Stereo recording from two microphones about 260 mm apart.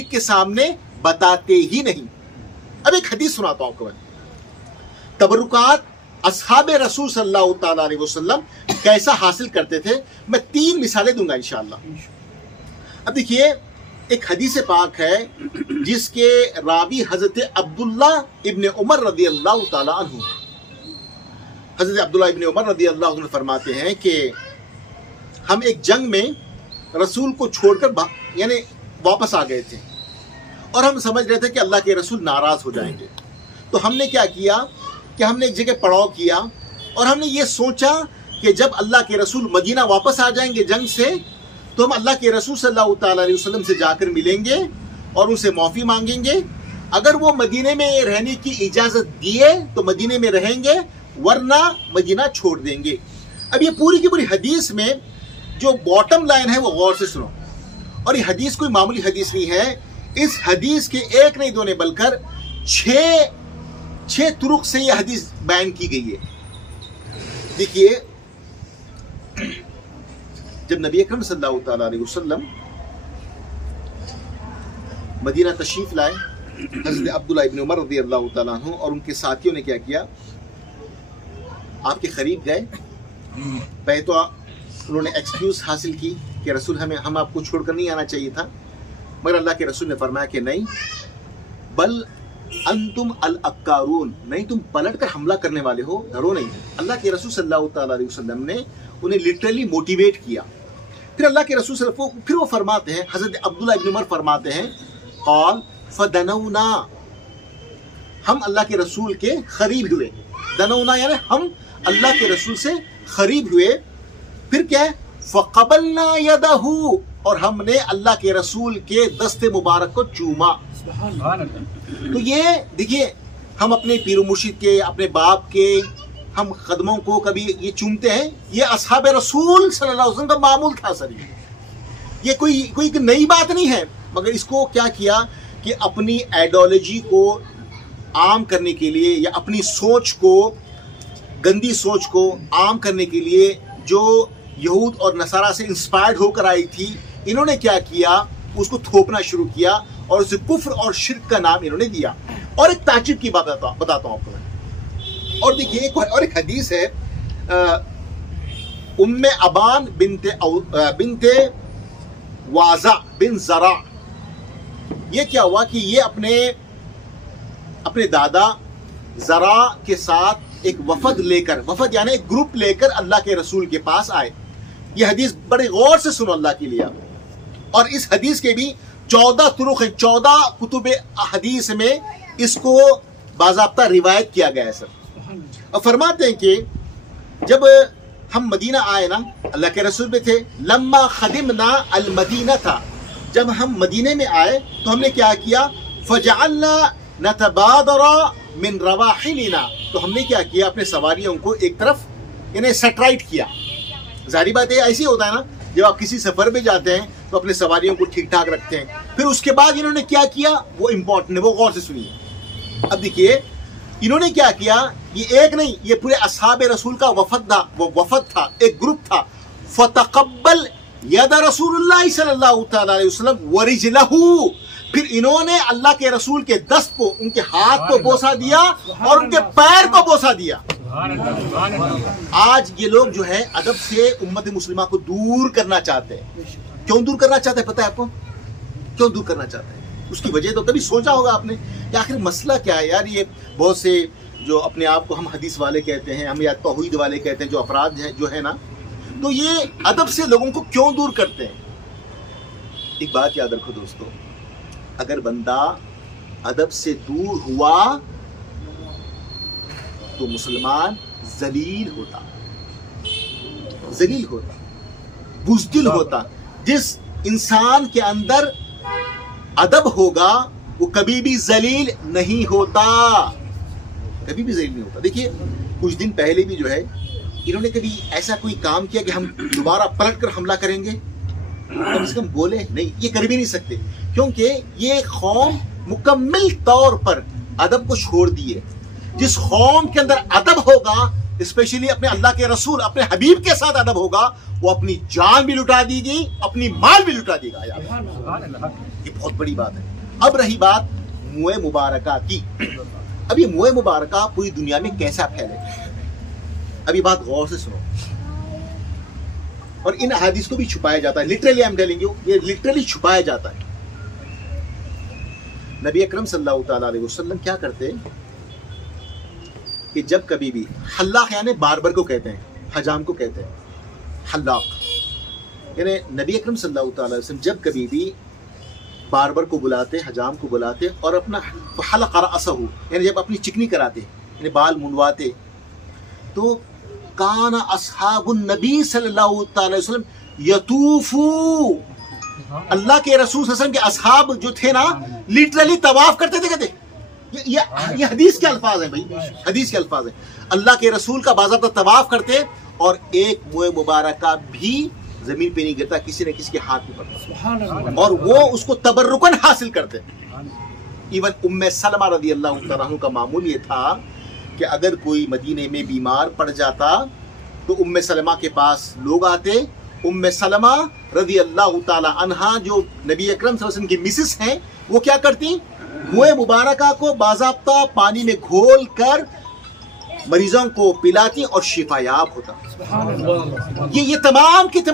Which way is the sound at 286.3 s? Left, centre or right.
Centre.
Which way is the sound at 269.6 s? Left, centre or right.
Centre.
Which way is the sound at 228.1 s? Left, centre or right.
Centre.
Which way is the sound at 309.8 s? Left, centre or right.
Centre.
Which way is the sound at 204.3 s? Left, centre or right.
Centre.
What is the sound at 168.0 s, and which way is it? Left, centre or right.
A man's voice, centre.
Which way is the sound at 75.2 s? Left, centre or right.
Centre.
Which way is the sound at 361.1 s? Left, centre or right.
Centre.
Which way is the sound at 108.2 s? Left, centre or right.
Centre.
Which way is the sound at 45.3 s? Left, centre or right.
Centre.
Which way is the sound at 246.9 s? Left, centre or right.
Centre.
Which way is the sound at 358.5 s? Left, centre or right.
Centre.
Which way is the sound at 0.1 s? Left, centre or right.
Centre.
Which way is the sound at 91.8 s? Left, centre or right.
Centre.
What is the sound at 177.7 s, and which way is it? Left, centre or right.
A man's voice, centre.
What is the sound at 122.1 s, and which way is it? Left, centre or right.
A man's voice, centre.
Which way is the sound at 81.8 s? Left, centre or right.
Centre.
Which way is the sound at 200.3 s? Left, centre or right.
Centre.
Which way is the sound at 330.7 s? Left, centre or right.
Centre.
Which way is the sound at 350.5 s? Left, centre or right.
Centre.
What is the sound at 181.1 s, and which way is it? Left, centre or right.
A man's voice, centre.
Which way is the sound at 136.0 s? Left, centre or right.
Centre.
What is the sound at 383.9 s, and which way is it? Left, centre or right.
A man's voice, centre.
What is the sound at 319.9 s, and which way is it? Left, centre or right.
A man's voice, centre.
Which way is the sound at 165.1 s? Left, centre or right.
Centre.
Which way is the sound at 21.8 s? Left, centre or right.
Centre.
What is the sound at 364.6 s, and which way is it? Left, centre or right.
A man's voice, centre.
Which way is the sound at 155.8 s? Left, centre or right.
Centre.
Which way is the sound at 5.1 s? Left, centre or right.
Centre.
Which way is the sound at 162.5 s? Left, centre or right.
Centre.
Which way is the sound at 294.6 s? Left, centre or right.
Centre.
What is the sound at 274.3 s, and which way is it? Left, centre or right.
Speech, centre.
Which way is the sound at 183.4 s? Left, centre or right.
Centre.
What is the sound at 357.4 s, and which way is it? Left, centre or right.
Speech, right.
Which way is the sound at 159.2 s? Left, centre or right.
Centre.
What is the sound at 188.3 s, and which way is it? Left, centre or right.
A man's voice, centre.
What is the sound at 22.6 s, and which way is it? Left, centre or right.
A man's voice, centre.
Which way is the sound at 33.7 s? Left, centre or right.
Centre.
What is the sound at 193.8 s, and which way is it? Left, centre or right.
A man's voice, centre.